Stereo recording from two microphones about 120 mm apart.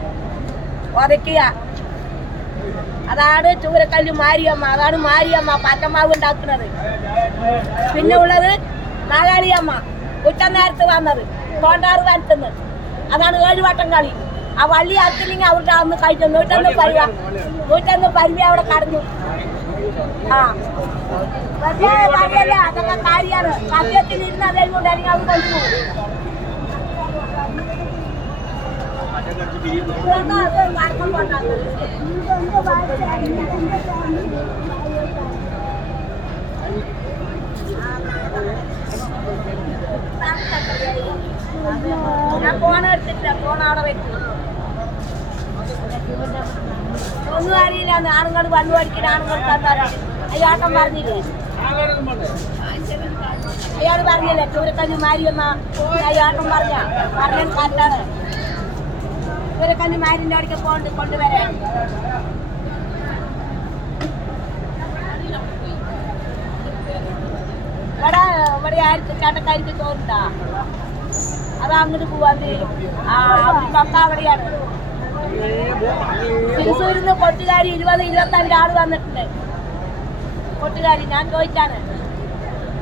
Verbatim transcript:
ഉറക്കിയ അതാണ് ചൂരക്കല്ല് മാരിയമ്മ. അതാണ് മാരിയമ്മ പച്ചമാവ് ഉണ്ടാക്കുന്നത്. പിന്നെ ഉള്ളത് നാഗാളിയമ്മ ഉച്ച നേരത്ത് വന്നത് കോണ്ടാറ് വരത്തുന്നത്. അതാണ് ഏഴുവട്ടം കളി. ആ വള്ളി അത്തില്ലെങ്കിൽ അവർക്ക് അന്ന് കഴിച്ചു. നൂറ്റൊന്ന് പരിവ നൂറ്റൊന്ന് പരിവ അവിടെ കടന്നു. ആ പറയല്ല അതൊക്കെ കാര്യമാണ്. സത്യത്തിൽ ഇരുന്ന് അതെല്ലാം കൊണ്ടായിരിക്കും അവർ കൊണ്ടുപോകും. ഞാൻ ഫോൺ എടുത്തിട്ടില്ല. ഫോൺ അവിടെ വെച്ചു. ഒന്നും അറിയില്ല. ആണുങ്ങൾ വന്നു പഠിക്കുന്ന ആണുങ്ങൾ തന്നാലും അയാട്ടം പറഞ്ഞില്ലേ? അയാൾ പറഞ്ഞില്ലേ ചൂരക്കല്ല് മാരിയമ്മ അയാട്ടം പറഞ്ഞ പറഞ്ഞ കാറ്റാണ്. ചൂരക്കല്ല് മാരിന്റെ അവിടേക്ക് പോണ്ട് കൊണ്ടുവരാൻ. ഇവിടെ ഇവിടെ ആർക്ക് ചട്ടക്കാർക്ക് തോന്നുണ്ടാ? അത് അങ്ങോട്ട് പോവാന്ന്. ആ അവർക്ക് അവിടെയാണ്. തൃശ്ശൂരിന്ന് കൊട്ടുകാരി ഇരുപത് ഇരുപത്തഞ്ച് ആള് വന്നിട്ടുണ്ട്. കൊട്ടുകാരി ഞാൻ ചോദിച്ചാണ്.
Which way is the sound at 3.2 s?
40° left (ahead or behind).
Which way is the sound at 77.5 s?
40° left (ahead or behind).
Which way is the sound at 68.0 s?
45° left (ahead or behind).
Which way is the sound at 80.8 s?
40° left (ahead or behind).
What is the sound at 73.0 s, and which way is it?
A woman's voice, 40° left (ahead or behind).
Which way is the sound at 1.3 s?
35° left (ahead or behind).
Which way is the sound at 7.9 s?
30° left (ahead or behind).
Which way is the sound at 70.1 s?
45° left (ahead or behind).